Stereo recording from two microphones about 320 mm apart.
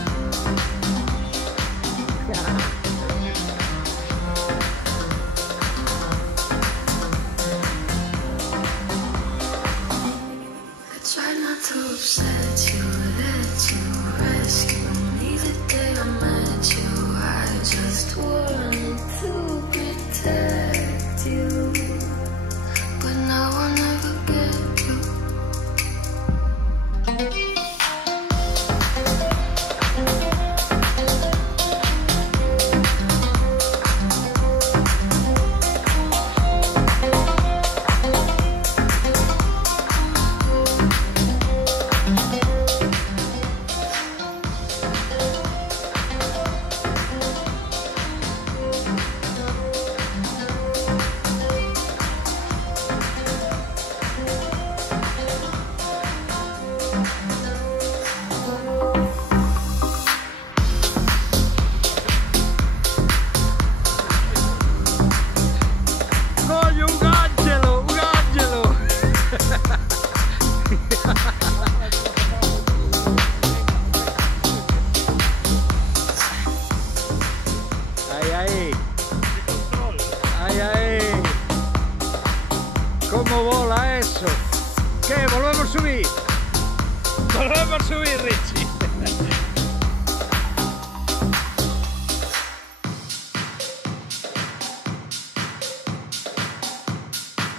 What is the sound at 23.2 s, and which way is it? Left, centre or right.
Music, left.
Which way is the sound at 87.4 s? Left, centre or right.
Centre.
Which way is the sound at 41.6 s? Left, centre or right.
Centre.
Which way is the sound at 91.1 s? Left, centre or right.
Centre.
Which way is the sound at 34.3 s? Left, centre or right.
Right.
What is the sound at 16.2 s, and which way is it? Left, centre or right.
Music, right.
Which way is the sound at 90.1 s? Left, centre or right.
Centre.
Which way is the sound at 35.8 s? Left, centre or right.
Centre.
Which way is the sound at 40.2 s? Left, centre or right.
Left.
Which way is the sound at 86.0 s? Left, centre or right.
Left.